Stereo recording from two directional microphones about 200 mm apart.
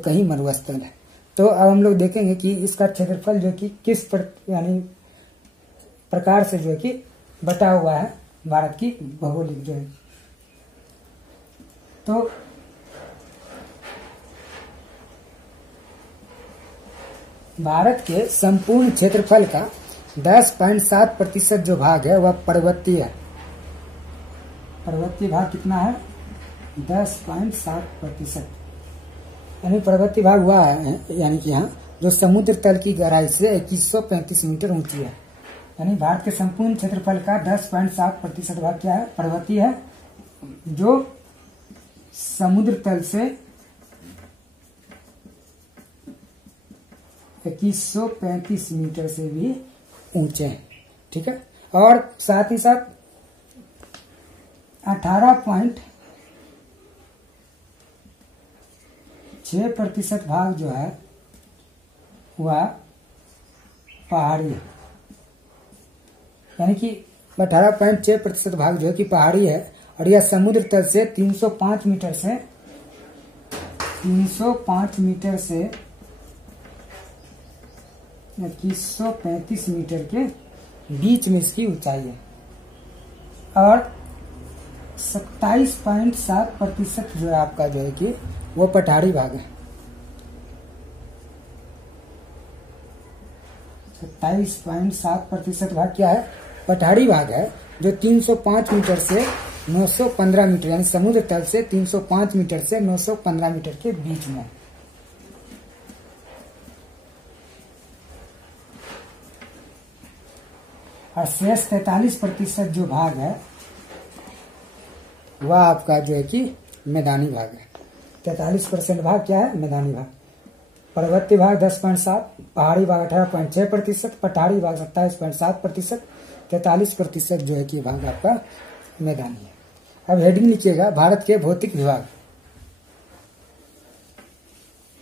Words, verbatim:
कहीं मरुस्थल है। तो अब हम लोग देखेंगे कि इसका क्षेत्रफल जो कि किस पर यानी प्रकार से जो है कि बटा हुआ है भारत की भौगोलिक जो है। तो भारत के संपूर्ण क्षेत्रफल का दस पॉइंट सात प्रतिशत जो भाग है वह पर्वतीय है। पर्वतीय भाग कितना है? दस पॉइंट सात प्रतिशत। यानी पर्वतीय भाग हुआ है यानी कि यहाँ जो समुद्र तल की गहराई से इक्कीस सौ पैंतीस मीटर ऊंची है। यानी भारत के संपूर्ण क्षेत्रफल का दस पॉइंट सात प्रतिशत भाग क्या है? पर्वतीय है, जो समुद्र तल से इक्कीस सौ पैंतीस मीटर से भी ऊंचे हैं। ठीक है। और साथ ही साथ अठारह पॉइंट छह प्रतिशत भाग जो है वह पहाड़ी है। यानी कि अठारह पॉइंट छह प्रतिशत भाग जो है कि पहाड़ी है और यह समुद्र तल से तीन सौ पांच मीटर से तीन सौ पांच मीटर से इक्कीस सौ पैंतीस मीटर के बीच में इसकी ऊंचाई है। और सत्ताईस पॉइंट सात प्रतिशत जो है आपका जो है कि वो पठारी भाग है। सत्ताईस पॉइंट सात प्रतिशत भाग क्या है? पठारी भाग है, जो तीन सौ पांच मीटर से नौ सौ पंद्रह मीटर यानी समुद्र तल से तीन सौ पांच मीटर से नौ सौ पंद्रह मीटर के बीच में। और शेष तैतालीस प्रतिशत जो भाग है वह आपका जो है कि मैदानी भाग है। तैतालीस परसेंट भाग क्या है? मैदानी भाग। पर्वतीय भाग दस पॉइंट सात, पहाड़ी भाग अठारह पॉइंट छह प्रतिशत, पठारी भाग सत्ताईस पॉइंट सात प्रतिशत, तैतालीस प्रतिशत जो है कि भाग आपका मैदानी है। अब हेडिंग लिखिएगा भारत के भौतिक विभाग।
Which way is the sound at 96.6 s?
25° right (ahead or behind).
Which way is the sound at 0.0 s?
15° right (ahead or behind).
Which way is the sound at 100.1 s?
25° right (ahead or behind).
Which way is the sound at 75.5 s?
5° right (ahead or behind).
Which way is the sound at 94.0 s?
15° right (ahead or behind).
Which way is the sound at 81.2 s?
20° right (ahead or behind).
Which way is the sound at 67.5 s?
20° right (ahead or behind).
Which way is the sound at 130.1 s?
20° right (ahead or behind).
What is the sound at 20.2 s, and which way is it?
Speech, 20° right (ahead or behind).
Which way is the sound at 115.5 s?
20° right (ahead or behind).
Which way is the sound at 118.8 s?
20° right (ahead or behind).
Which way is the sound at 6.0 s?
15° right (ahead or behind).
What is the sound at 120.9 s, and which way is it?
Speech, 20° right (ahead or behind).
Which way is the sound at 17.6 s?
10° right (ahead or behind).